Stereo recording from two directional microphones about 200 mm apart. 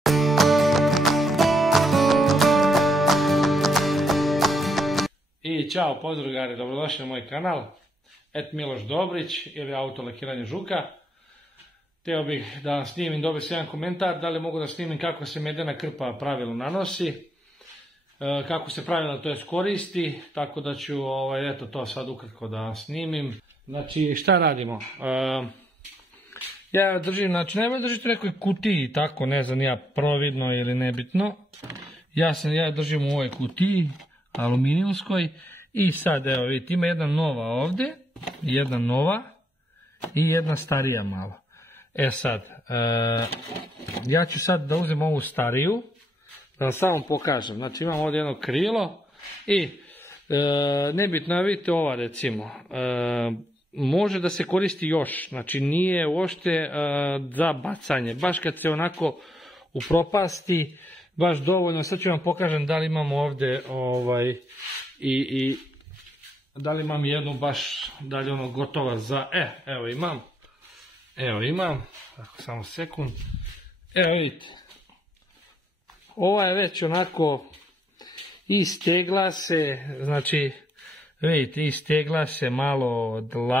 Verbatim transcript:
I ćao, pozdrav drugari, dobrodošli na moj kanal. Et Miloš Dobrić ili autolakiranje žuka. Htio bih da vam snimim, dobio sam jedan komentar, da li mogu da snimim kako se medena krpa pravilno nanosi, kako se pravilno to jest koristi, tako da ću ovaj, eto, to sad ukratko da vam snimim. Znači, šta radimo? Ja držim, znači, nema držiti u nekoj kutiji, tako, ne znam, ja providno ili nebitno. Ja sam, ja držim u ovoj kutiji, aluminijumskoj, i sad, evo, vidite, ima jedna nova ovdje, jedna nova i jedna starija malo. E sad, ja ću sad da uzem ovu stariju, da vam samo pokažem. Znači, imam ovdje jedno krilo i nebitno, vidite ova recimo, može da se koristi još, znači nije uopšte za bacanje, baš kad se onako upropasti, baš dovoljno. Sad ću vam pokažem da li imamo ovdje ovaj, i, i da li imam jednu baš dalje ono gotova za, e, evo imam, evo imam, tako samo sekund, evo vidite, ova je već onako istegla se, znači vidite, istegla se malo od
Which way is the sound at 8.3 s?
Centre (ahead or behind).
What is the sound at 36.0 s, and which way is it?
A man's voice, 10° left (ahead or behind).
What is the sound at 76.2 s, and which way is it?
A man's voice, 15° left (ahead or behind).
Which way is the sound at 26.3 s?
10° left (ahead or behind).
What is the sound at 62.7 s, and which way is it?
A man's voice, 5° right (ahead or behind).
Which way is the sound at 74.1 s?
25° left (ahead or behind).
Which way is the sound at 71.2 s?
Centre (ahead or behind).